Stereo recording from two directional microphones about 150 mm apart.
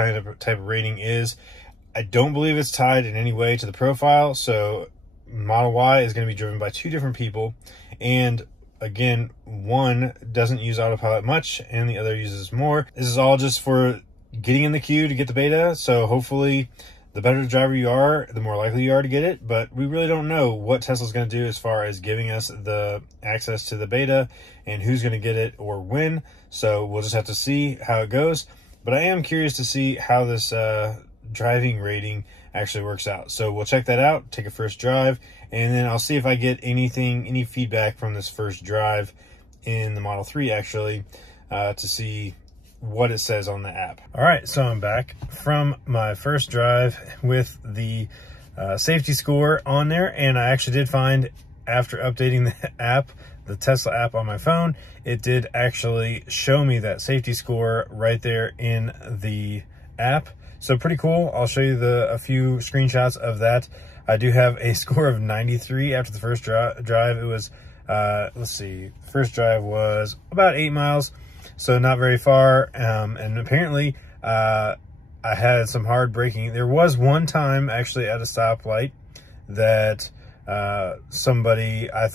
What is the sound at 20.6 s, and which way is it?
Speech, 20° left (ahead or behind).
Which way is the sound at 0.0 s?
20° left (ahead or behind).